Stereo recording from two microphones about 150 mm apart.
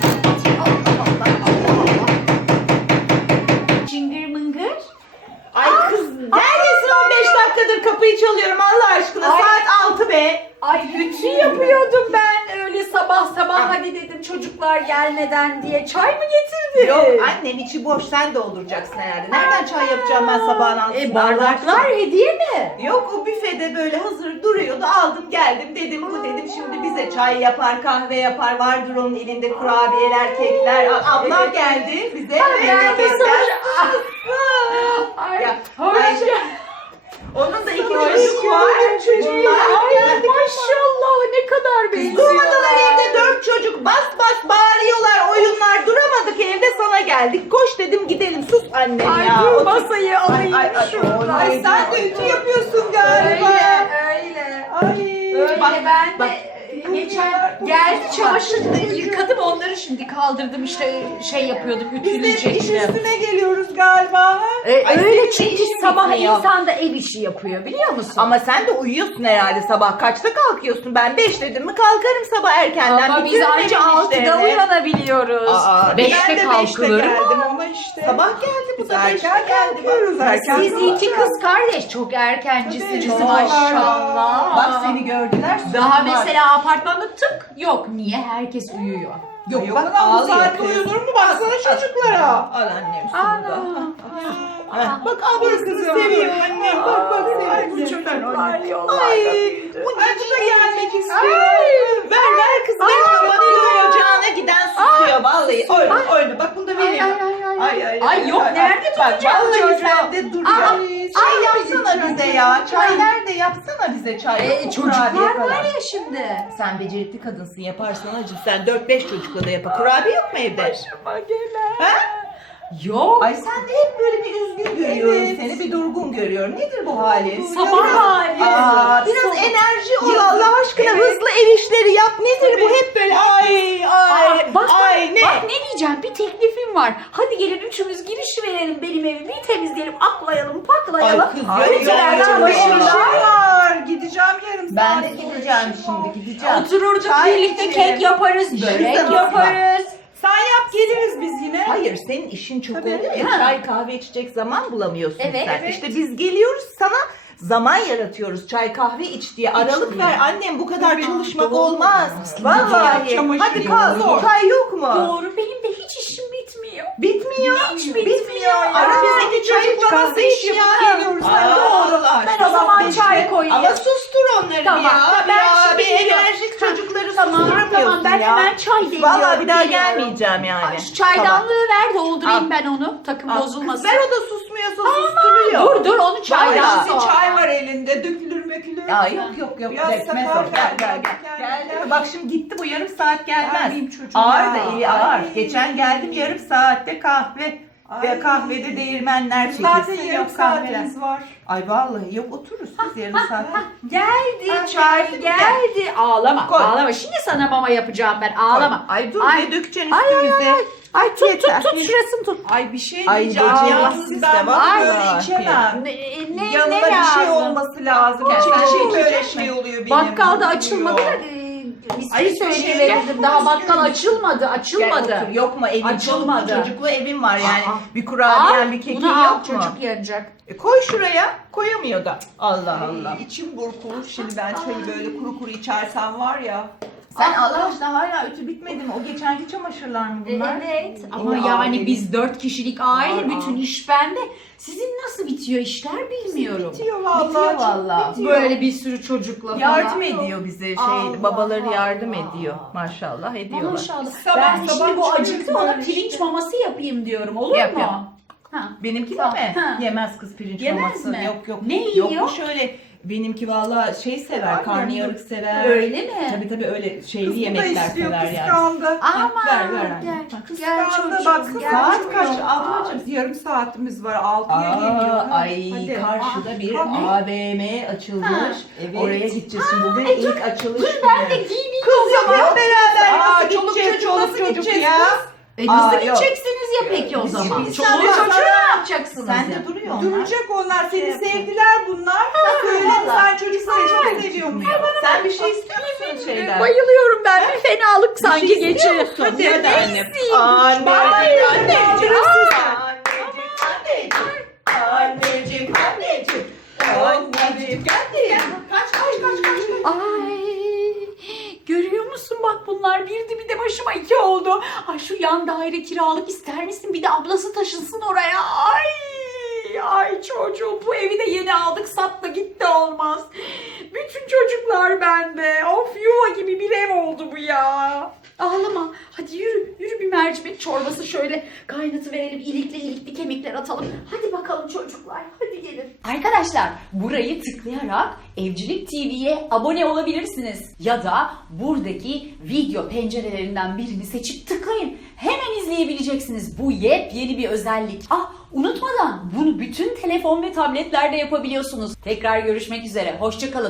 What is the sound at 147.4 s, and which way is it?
A woman's voice, centre (ahead or behind).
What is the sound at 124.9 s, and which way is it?
Speech, 20° right (ahead or behind).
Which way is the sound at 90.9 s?
30° right (ahead or behind).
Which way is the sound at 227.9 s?
15° left (ahead or behind).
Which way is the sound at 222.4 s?
25° right (ahead or behind).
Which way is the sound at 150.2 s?
50° right (ahead or behind).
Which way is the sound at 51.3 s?
25° right (ahead or behind).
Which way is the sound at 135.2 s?
Centre (ahead or behind).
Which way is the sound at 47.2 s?
10° left (ahead or behind).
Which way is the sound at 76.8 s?
45° right (ahead or behind).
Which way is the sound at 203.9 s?
10° left (ahead or behind).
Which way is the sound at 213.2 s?
55° right (ahead or behind).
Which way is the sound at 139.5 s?
10° left (ahead or behind).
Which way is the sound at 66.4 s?
10° right (ahead or behind).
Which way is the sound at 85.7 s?
5° right (ahead or behind).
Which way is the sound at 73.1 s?
30° right (ahead or behind).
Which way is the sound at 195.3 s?
15° left (ahead or behind).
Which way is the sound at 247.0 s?
25° right (ahead or behind).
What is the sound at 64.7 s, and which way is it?
Speech, 15° left (ahead or behind).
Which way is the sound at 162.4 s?
10° left (ahead or behind).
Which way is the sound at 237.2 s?
20° left (ahead or behind).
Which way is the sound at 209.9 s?
15° right (ahead or behind).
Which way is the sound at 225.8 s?
20° left (ahead or behind).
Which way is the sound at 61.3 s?
5° right (ahead or behind).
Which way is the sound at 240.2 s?
Centre (ahead or behind).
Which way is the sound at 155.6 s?
15° left (ahead or behind).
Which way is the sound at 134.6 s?
50° left (ahead or behind).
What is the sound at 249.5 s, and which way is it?
A woman's voice, 15° left (ahead or behind).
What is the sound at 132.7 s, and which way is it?
Speech, 55° left (ahead or behind).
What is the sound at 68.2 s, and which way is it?
Speech, 10° left (ahead or behind).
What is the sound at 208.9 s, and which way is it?
A woman's voice, 15° left (ahead or behind).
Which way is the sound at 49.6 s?
5° right (ahead or behind).